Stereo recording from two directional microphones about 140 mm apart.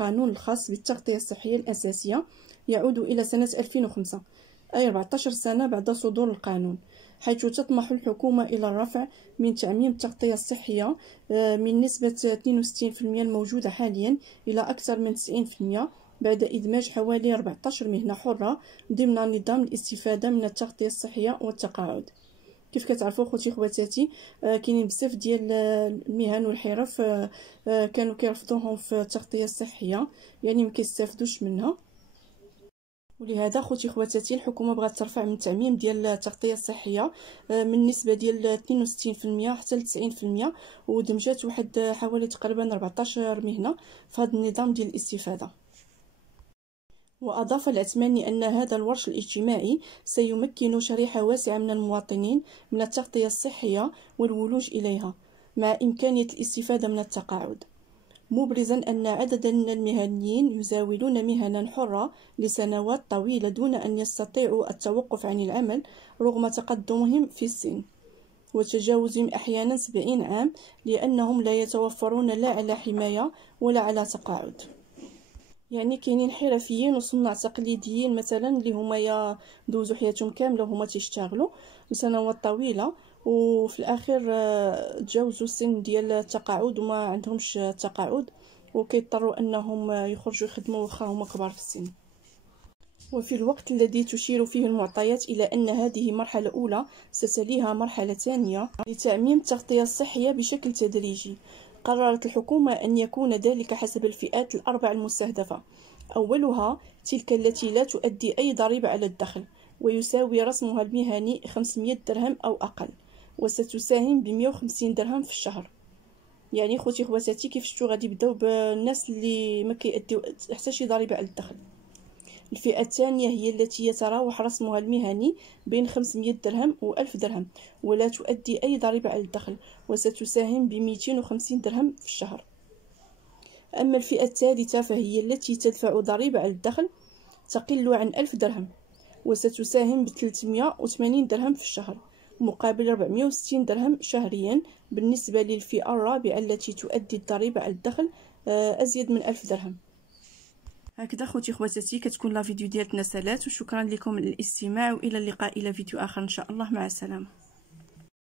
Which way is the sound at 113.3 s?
35° right (ahead or behind).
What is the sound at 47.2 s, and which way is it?
Speech, 30° right (ahead or behind).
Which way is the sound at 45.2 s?
30° right (ahead or behind).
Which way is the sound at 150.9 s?
15° right (ahead or behind).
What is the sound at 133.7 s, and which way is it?
Speech, 30° right (ahead or behind).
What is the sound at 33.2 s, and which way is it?
Speech, 35° right (ahead or behind).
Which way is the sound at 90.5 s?
35° right (ahead or behind).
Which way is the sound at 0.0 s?
30° right (ahead or behind).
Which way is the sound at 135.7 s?
30° right (ahead or behind).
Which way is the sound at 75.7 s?
35° right (ahead or behind).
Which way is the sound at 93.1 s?
35° right (ahead or behind).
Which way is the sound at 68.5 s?
30° right (ahead or behind).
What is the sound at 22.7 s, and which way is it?
Speech, 35° right (ahead or behind).